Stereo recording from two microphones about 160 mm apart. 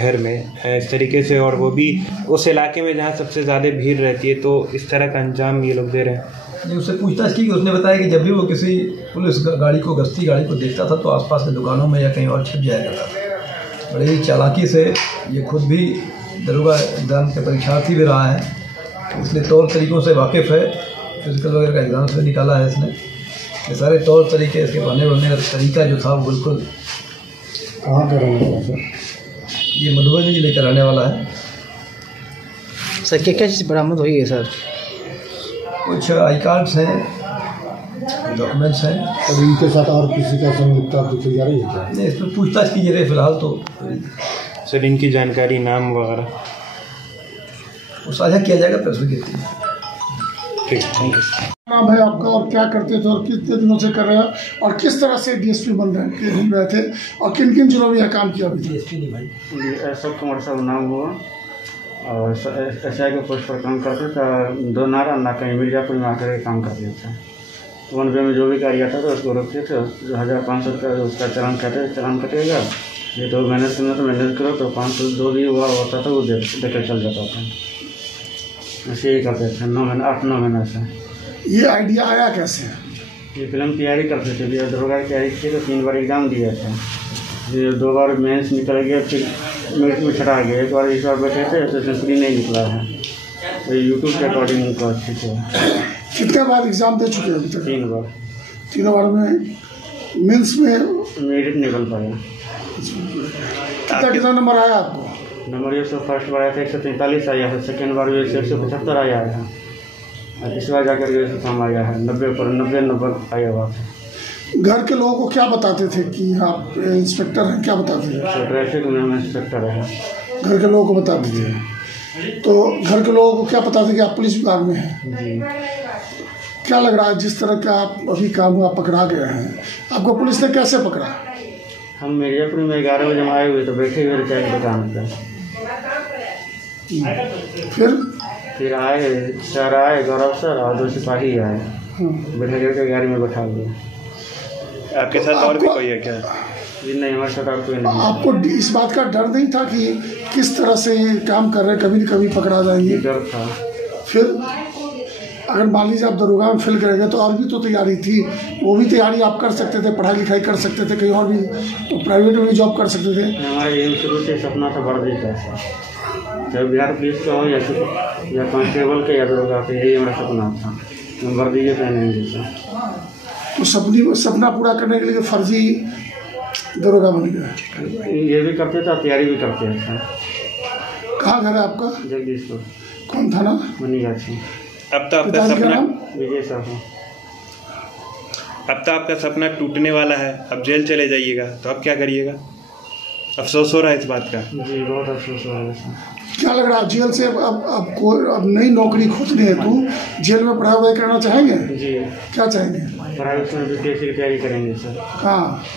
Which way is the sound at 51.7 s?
55° right (ahead or behind).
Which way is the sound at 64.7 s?
15° left (ahead or behind).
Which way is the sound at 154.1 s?
45° right (ahead or behind).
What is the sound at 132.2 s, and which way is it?
Speech, 15° left (ahead or behind).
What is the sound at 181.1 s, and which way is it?
A man's voice, 45° right (ahead or behind).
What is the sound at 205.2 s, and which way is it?
Speech, 45° right (ahead or behind).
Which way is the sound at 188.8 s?
35° left (ahead or behind).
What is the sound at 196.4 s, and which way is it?
Speech, 45° right (ahead or behind).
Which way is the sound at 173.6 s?
45° right (ahead or behind).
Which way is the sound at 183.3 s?
45° right (ahead or behind).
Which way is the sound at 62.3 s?
15° left (ahead or behind).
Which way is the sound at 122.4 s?
45° right (ahead or behind).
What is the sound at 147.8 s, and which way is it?
Speech, 50° right (ahead or behind).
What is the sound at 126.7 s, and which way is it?
Speech, 45° right (ahead or behind).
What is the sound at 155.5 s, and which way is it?
Speech, 45° right (ahead or behind).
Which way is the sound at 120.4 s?
45° right (ahead or behind).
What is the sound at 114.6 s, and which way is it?
Speech, 45° right (ahead or behind).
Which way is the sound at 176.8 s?
45° right (ahead or behind).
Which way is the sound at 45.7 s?
35° right (ahead or behind).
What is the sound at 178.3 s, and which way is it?
A man's voice, 15° left (ahead or behind).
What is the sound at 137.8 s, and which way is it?
Speech, 45° right (ahead or behind).